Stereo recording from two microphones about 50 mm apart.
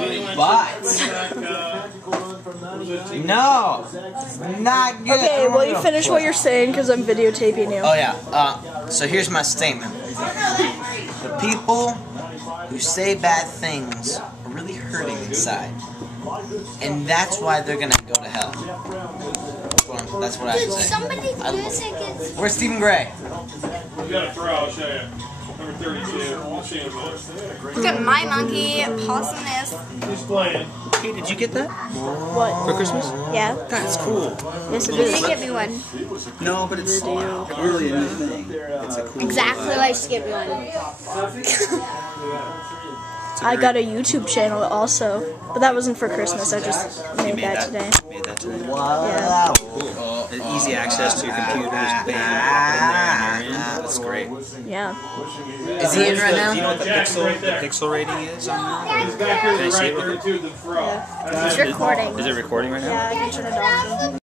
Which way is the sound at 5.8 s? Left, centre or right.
Centre.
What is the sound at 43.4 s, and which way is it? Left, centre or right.
A woman's voice, centre.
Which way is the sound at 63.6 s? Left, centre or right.
Left.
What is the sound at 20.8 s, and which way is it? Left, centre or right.
Speech, centre.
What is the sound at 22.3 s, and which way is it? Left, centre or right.
Speech, left.